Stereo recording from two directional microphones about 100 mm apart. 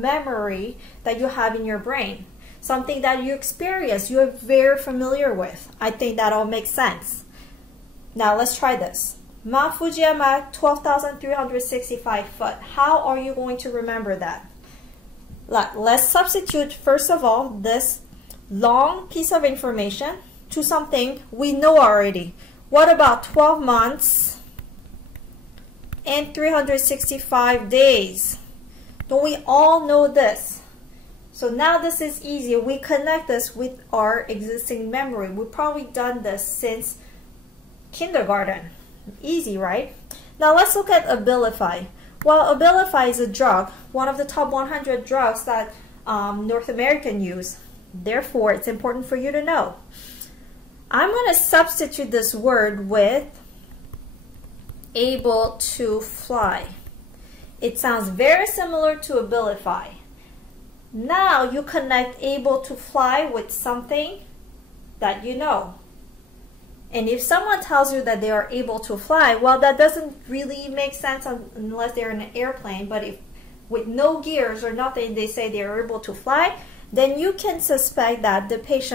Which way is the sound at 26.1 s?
15° left (ahead or behind).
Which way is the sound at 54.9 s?
15° left (ahead or behind).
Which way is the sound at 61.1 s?
15° left (ahead or behind).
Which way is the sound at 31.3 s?
20° left (ahead or behind).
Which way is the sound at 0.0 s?
15° left (ahead or behind).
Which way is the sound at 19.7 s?
10° left (ahead or behind).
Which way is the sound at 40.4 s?
15° left (ahead or behind).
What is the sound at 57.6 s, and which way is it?
A woman's voice, 15° left (ahead or behind).